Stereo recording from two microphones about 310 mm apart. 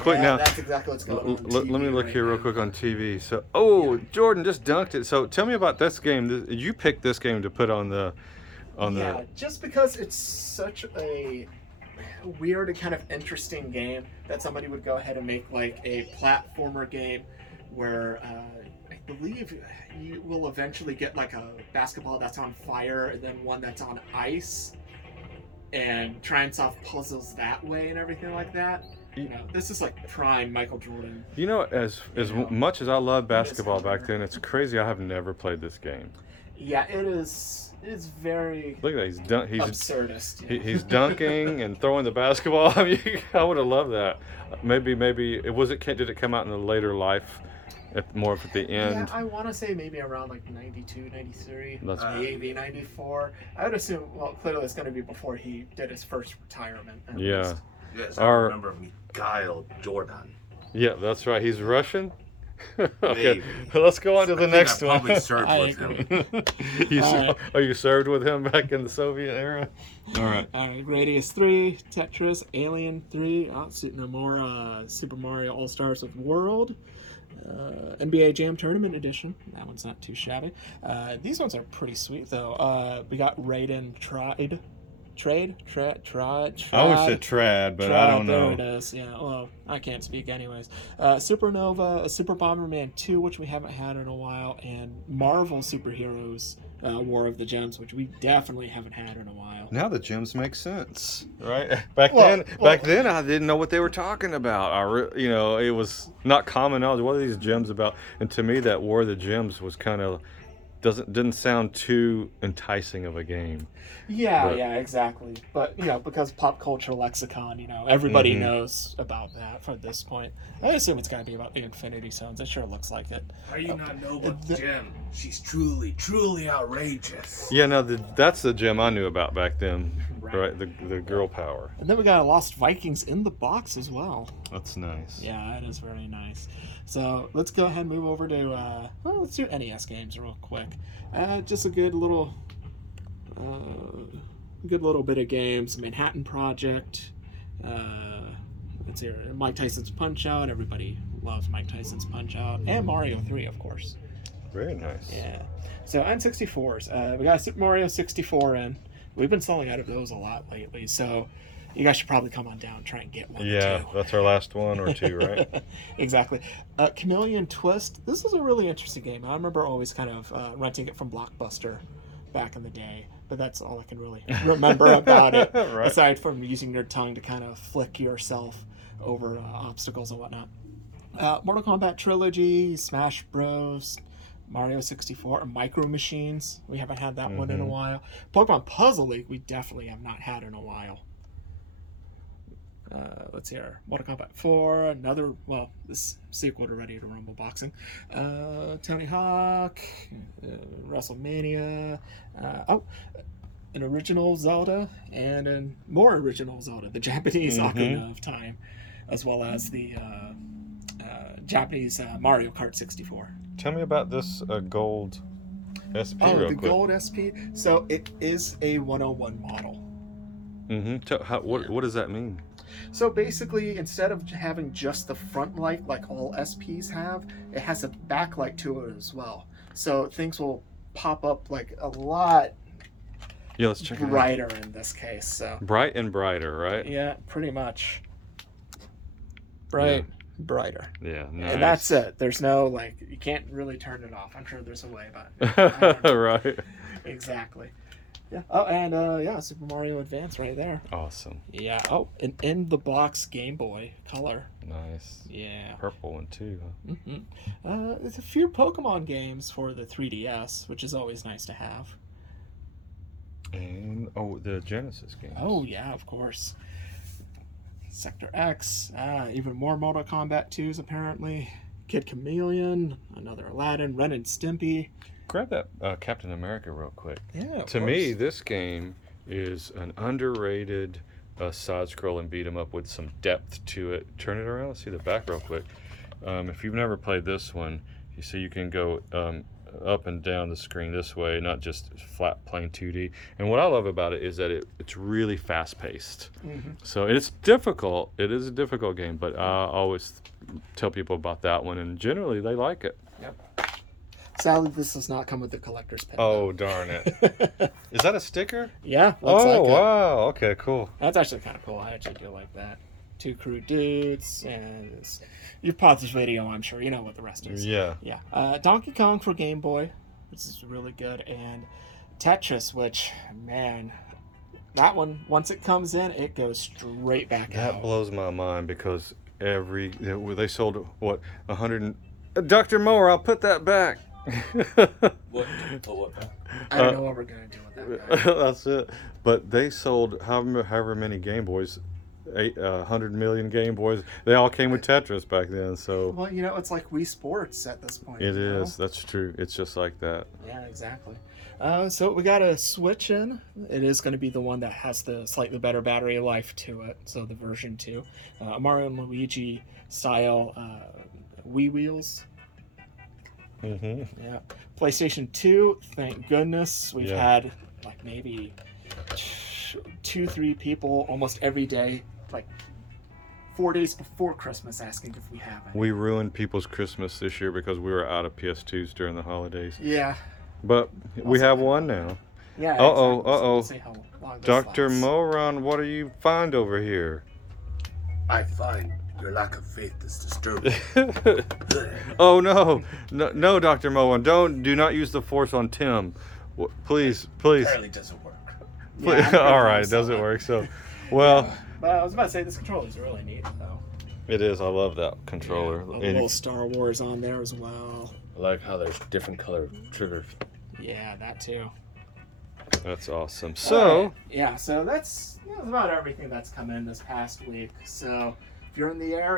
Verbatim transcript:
Quick yeah, now. That's exactly what's going on. L- let me look right here now. real quick on T V. So, oh, Jordan just dunked it. So, tell me about this game. You picked this game to put on the, on yeah, the. Yeah, just because it's such a weird and kind of interesting game that somebody would go ahead and make like a platformer game where uh, I believe you will eventually get like a basketball that's on fire and then one that's on ice, and try and solve puzzles that way and everything like that. You know, this is like prime Michael Jordan. You know, as as you know, much as I loved basketball back then, it's crazy I have never played this game. Yeah, it is. It's very. Look at that. He's dun- He's absurdist. He, he's dunking and throwing the basketball. I mean, I would have loved that. Maybe, maybe it was it. Did it come out in the later life? At more at the end. Yeah, I want to say maybe around like ninety-two, ninety-three, That's maybe ninety-four. I would assume. Well, clearly it's going to be before he did his first retirement. Yeah. Least. Yes, I Our, remember Mikhail Jordan. Yeah, that's right. He's Russian. Okay, let's go on to the I next I one. Served with him. you right. Are you served with him back in the Soviet era? All right. All right. Gradius three, Tetris, Alien three, oh, no more uh, Super Mario All Stars of World. Uh, N B A Jam Tournament Edition. That one's not too shabby. Uh, these ones are pretty sweet though. Uh, we got Raiden Tried. Trade? Trad? Trad? Trad? I always said trad, but trad, I don't know. There it is. Yeah, well, I can't speak anyways. Uh, Supernova, Super Bomberman two, which we haven't had in a while, and Marvel Superheroes uh, War of the Gems, which we definitely haven't had in a while. Now the gems make sense, right? Back well, then, well, back then, I didn't know what they were talking about. I, re- you know, it was not common knowledge. What are these gems about? And to me, that War of the Gems was kind of doesn't didn't sound too enticing of a game. Yeah, but, yeah, exactly. But, you know, because pop culture lexicon, you know, everybody mm-hmm. knows about that for this point. I assume it's got to be about the Infinity Stones. It sure looks like it. How do you uh, not know about the gem? She's truly, truly outrageous. Yeah, no, the, that's the gem I knew about back then, right? right? The the girl power. And then we got a Lost Vikings in the box as well. That's nice. Yeah, it is very nice. So let's go ahead and move over to, uh, well, let's do N E S games real quick. Uh, just a good little... Uh, good little bit of games. Manhattan Project. Uh, let's see, Mike Tyson's Punch-Out. Everybody loves Mike Tyson's Punch-Out. And Mario three, of course. Very nice. Yeah. So N sixty-fours. Uh, we got a Super Mario sixty-four in. We've been selling out of those a lot lately. So you guys should probably come on down and try and get one. Yeah, too. That's our last one or two, right? Exactly. Uh, Chameleon Twist. This is a really interesting game. I remember always kind of uh, renting it from Blockbuster back in the day. But that's all I can really remember about it, right. Aside from using your tongue to kind of flick yourself over uh, obstacles and whatnot. Uh, Mortal Kombat Trilogy, Smash Bros, Mario sixty-four, Micro Machines. We haven't had that mm-hmm. one in a while. Pokemon Puzzle League, we definitely have not had in a while. Uh, let's see here. Mortal Kombat four, another, well, this sequel to Ready to Rumble Boxing. Uh, Tony Hawk, uh, WrestleMania. Uh, oh, an original Zelda and a more original Zelda, the Japanese mm-hmm. Ocarina of Time, as well as the uh, uh, Japanese uh, Mario Kart sixty-four. Tell me about this uh, gold S P oh, real quick. Oh, the gold S P? So it is a one oh one model. Mm-hmm. So how, what, yeah. what does that mean? So basically, instead of having just the front light like all S Ps have, it has a backlight to it as well. So things will pop up like a lot yeah, let's check brighter it out. in this case. So bright and brighter, right? Yeah, pretty much. Bright, yeah. brighter. Yeah, nice. And that's it. There's no, like, you can't really turn it off. I'm sure there's a way, but I don't know. Right. Exactly. Yeah. Oh, and uh, yeah, Super Mario Advance right there. Awesome. Yeah. Oh, an in the box Game Boy Color. Nice. Yeah. Purple one too. Huh? Mm-hmm. Uh, there's a few Pokemon games for the three D S, which is always nice to have. And oh, the Genesis games. Oh yeah, of course. Sector X. Uh, even more Mortal Kombat twos apparently. Kid Chameleon. Another Aladdin. Ren and Stimpy. Grab that uh, Captain America real quick. Yeah, to course. me, this game is an underrated uh, side-scrolling beat-em-up with some depth to it. Turn it around. Let's see the back real quick. Um, if you've never played this one, you see you can go um, up and down the screen this way, not just flat, plain two D. And what I love about it is that it, it's really fast-paced. Mm-hmm. So it's difficult. It is a difficult game, but I always tell people about that one, and generally they like it. Yep. Sadly, this does not come with the collector's pin. Oh, darn it. Is that a sticker? Yeah. Oh, like wow. It. Okay, cool. That's actually kind of cool. I actually do like that. Two crew dudes, and you've paused this video, I'm sure. You know what the rest is. Yeah. Yeah. Uh, Donkey Kong for Game Boy, which is really good, and Tetris, which, man, that one, once it comes in, it goes straight back that out. That blows my mind because every, they sold, what, one hundred, Doctor Moore, I'll put that back. what, what I don't uh, know what we're gonna do with that. That's it. But they sold however, however many Game Boys, eight, uh, one hundred million Game Boys. They all came with Tetris back then. So well, you know, it's like Wii Sports at this point. It is. Know? That's true. It's just like that. Yeah, exactly. Uh, so we got a Switch in. It is going to be the one that has the slightly better battery life to it. So the version two, uh, Mario and Luigi style uh, Wii wheels. Mm-hmm. Yeah. PlayStation two, thank goodness. We've yeah. had like maybe two, three people almost every day, like four days before Christmas, asking if we have it. We ruined people's Christmas this year because we were out of P S twos during the holidays. Yeah. But we also have one now. Yeah. Uh-oh, exactly. uh-oh. Doctor Moron, what do you find over here? I find your lack of faith is disturbing. Oh no, no, no, Doctor Mowan, don't, do not use the force on Tim, please, please. It apparently doesn't work. Yeah, all right, it doesn't work. So, well. Yeah. But I was about to say this controller is really neat, though. It is. I love that controller. Yeah, a little Star Wars on there as well. I like how there's different color triggers. Yeah, that too. That's awesome. So right. yeah, so that's, that's about everything that's come in this past week. So if you're in the area.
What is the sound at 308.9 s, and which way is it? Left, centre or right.
Speech, centre.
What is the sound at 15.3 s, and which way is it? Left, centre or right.
Speech, right.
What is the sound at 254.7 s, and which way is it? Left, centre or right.
Speech, centre.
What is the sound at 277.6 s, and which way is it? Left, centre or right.
Speech, centre.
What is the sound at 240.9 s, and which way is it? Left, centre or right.
Speech, centre.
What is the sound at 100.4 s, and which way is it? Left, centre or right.
Speech, right.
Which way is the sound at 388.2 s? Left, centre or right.
Centre.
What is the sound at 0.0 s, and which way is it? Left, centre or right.
Speech, centre.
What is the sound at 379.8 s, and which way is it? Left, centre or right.
Speech, centre.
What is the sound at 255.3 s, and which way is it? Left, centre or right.
Speech, right.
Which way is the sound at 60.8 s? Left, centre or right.
Centre.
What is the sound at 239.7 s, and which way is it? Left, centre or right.
Speech, centre.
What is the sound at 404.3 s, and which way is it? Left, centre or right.
Speech, centre.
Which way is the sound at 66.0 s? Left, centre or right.
Centre.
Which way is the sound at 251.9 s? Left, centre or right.
Right.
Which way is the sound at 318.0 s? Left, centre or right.
Right.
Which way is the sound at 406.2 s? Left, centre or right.
Right.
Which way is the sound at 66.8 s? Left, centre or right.
Centre.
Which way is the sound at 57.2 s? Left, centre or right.
Centre.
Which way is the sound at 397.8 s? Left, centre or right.
Centre.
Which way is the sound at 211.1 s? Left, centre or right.
Right.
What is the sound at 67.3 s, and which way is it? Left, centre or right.
A man's voice, centre.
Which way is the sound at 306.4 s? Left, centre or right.
Centre.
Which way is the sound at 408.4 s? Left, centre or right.
Left.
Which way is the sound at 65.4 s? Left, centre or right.
Right.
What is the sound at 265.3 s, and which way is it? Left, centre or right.
Speech, right.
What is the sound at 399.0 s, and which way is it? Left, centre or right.
Speech, centre.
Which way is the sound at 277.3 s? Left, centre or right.
Right.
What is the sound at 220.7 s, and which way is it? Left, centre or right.
Speech, centre.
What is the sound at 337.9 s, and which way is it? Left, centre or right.
Speech, centre.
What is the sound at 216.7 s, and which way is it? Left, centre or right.
Speech, right.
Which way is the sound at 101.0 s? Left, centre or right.
Centre.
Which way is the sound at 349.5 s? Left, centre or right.
Centre.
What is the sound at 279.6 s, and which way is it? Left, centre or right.
Speech, centre.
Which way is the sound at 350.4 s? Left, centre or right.
Centre.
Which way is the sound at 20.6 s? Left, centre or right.
Right.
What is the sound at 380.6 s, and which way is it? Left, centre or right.
Speech, centre.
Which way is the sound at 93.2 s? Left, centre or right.
Right.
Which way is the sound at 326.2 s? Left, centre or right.
Right.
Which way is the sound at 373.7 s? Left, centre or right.
Centre.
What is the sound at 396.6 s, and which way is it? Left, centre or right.
Speech, centre.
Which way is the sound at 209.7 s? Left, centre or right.
Right.